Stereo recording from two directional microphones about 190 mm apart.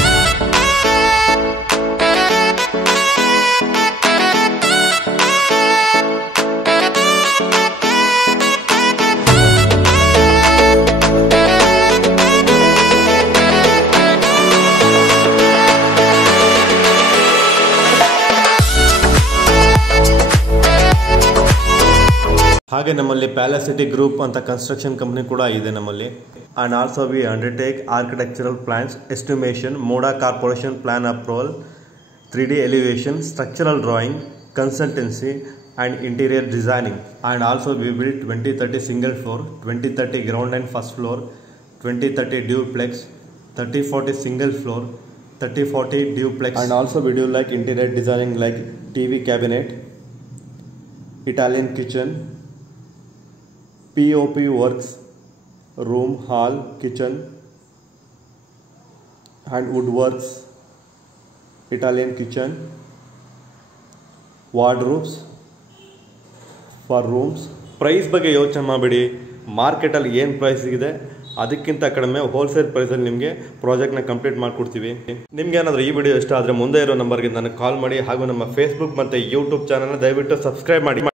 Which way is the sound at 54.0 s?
25° right (ahead or behind).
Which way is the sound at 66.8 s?
20° right (ahead or behind).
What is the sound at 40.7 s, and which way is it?
A man's voice, 20° right (ahead or behind).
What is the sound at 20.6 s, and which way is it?
Music, centre (ahead or behind).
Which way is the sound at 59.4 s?
20° right (ahead or behind).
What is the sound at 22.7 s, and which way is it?
A man's voice, 30° right (ahead or behind).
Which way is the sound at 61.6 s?
25° right (ahead or behind).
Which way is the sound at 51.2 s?
25° right (ahead or behind).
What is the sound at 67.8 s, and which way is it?
A man's voice, 10° right (ahead or behind).